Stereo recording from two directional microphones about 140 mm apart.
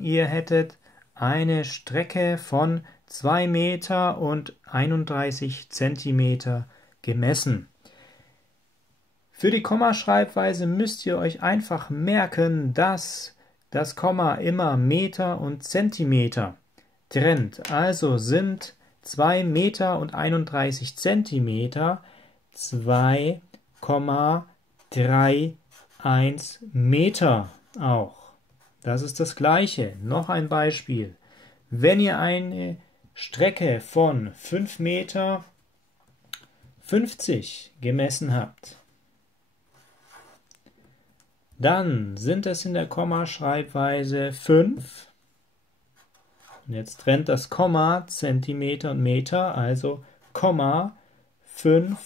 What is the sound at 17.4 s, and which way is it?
Speech, 30° left (ahead or behind).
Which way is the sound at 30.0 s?
30° left (ahead or behind).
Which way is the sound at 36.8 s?
50° left (ahead or behind).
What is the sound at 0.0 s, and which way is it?
Speech, 20° left (ahead or behind).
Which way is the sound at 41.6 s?
40° left (ahead or behind).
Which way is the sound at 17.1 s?
30° left (ahead or behind).